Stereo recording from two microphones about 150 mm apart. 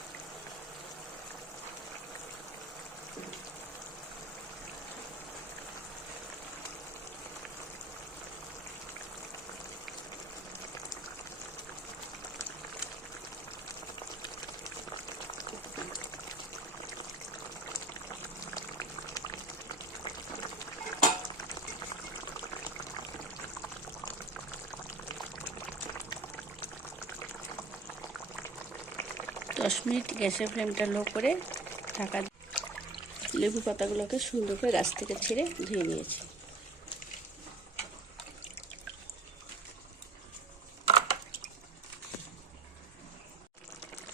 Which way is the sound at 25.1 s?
30° left (ahead or behind).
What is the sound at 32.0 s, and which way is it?
Pour, 10° left (ahead or behind).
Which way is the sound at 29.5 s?
5° left (ahead or behind).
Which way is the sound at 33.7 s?
Centre (ahead or behind).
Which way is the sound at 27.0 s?
20° left (ahead or behind).